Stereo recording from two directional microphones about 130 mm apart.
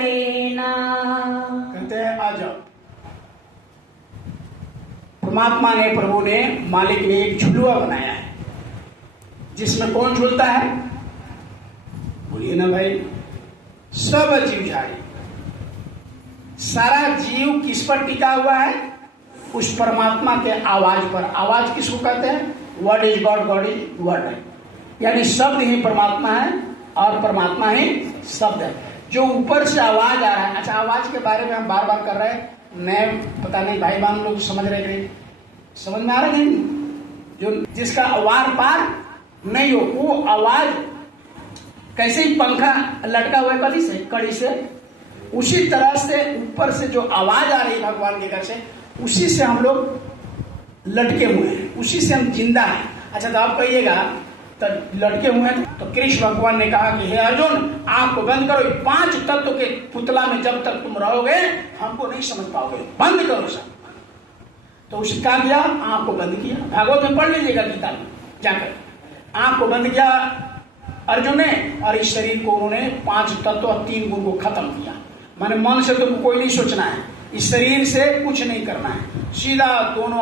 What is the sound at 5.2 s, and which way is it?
A man's voice, 25° right (ahead or behind).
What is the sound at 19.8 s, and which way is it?
A woman's voice, 25° right (ahead or behind).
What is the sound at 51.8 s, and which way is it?
A man's voice, 25° right (ahead or behind).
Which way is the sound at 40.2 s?
25° right (ahead or behind).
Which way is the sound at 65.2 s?
20° right (ahead or behind).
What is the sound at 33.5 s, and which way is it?
A man's voice, 25° right (ahead or behind).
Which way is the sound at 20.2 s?
25° right (ahead or behind).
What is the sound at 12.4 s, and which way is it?
A woman's voice, 20° right (ahead or behind).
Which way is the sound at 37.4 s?
25° right (ahead or behind).